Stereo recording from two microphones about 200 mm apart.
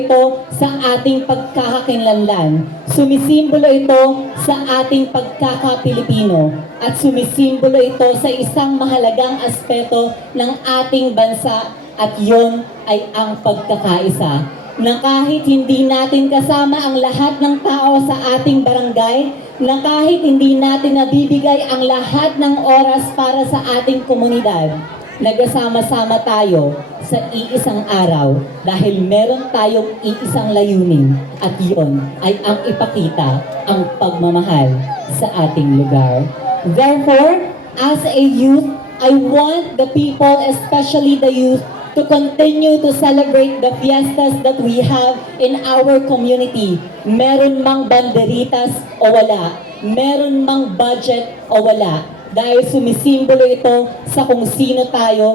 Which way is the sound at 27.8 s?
40° left (ahead or behind).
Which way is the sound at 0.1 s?
40° left (ahead or behind).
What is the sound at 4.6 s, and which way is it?
Speech, 40° left (ahead or behind).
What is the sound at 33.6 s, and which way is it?
A woman's voice, 40° left (ahead or behind).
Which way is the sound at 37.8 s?
40° left (ahead or behind).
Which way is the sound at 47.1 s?
40° left (ahead or behind).